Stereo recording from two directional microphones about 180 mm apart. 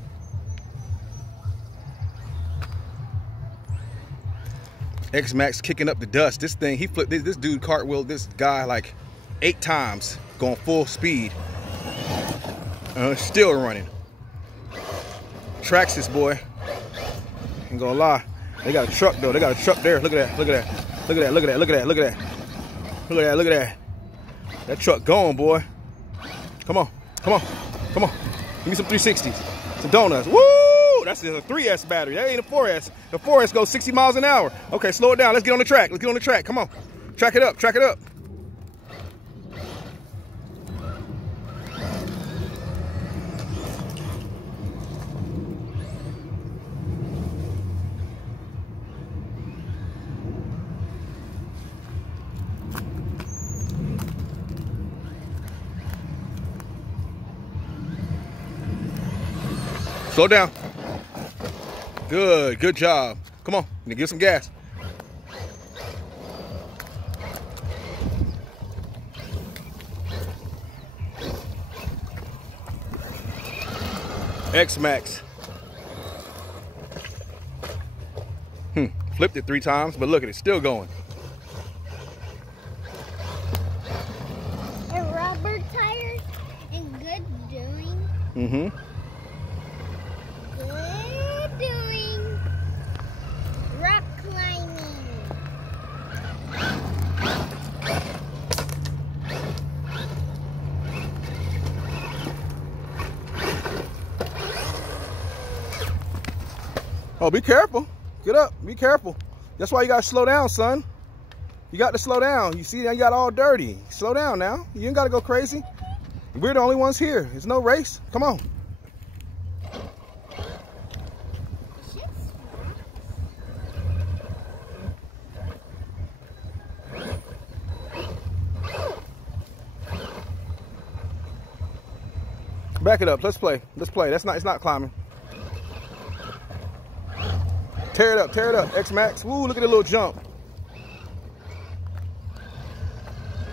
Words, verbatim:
X-Max kicking up the dust. This thing, he flipped, this, this dude cartwheeled this guy like eight times, going full speed. Uh, still running. Tracks this boy. Ain't gonna lie. They got a truck though. They got a truck there. Look at that. Look at that. Look at that. Look at that. Look at that. Look at that. Look at that. Look at that. That truck going, boy. Come on. Come on. Come on. Give me some three sixties. Some donuts. Woo! That's a three S battery. That ain't a four S. The four S goes sixty miles an hour. Okay, slow it down. Let's get on the track. Let's get on the track. Come on. Track it up. Track it up. Slow down. Good, good job. Come on, let me give some gas. X-Max. Hmm, flipped it three times, but look at it, still going. A rubber tires and good doing. Mm-hmm. Oh, be careful. Get up. Be careful. That's why you got to slow down, son. You got to slow down. You see, you got all dirty. Slow down now. You ain't got to go crazy. We're the only ones here. There's no race. Come on. Back it up. Let's play. Let's play. That's not, it's not climbing. Tear it up, tear it up, X-Max. Woo, look at the little jump.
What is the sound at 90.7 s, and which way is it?
Vehicle, 35° left (ahead or behind).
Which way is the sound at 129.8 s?
5° right (ahead or behind).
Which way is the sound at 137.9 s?
15° left (ahead or behind).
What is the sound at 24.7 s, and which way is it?
Speech, 10° left (ahead or behind).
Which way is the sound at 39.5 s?
Centre (ahead or behind).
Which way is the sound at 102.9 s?
5° right (ahead or behind).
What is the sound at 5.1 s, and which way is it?
Speech, centre (ahead or behind).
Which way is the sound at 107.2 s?
10° left (ahead or behind).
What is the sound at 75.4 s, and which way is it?
Vehicle, 10° right (ahead or behind).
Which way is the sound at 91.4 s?
45° left (ahead or behind).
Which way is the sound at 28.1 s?
10° right (ahead or behind).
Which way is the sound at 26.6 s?
10° left (ahead or behind).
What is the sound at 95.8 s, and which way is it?
Vehicle, 10° right (ahead or behind).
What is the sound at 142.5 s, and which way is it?
Vehicle, centre (ahead or behind).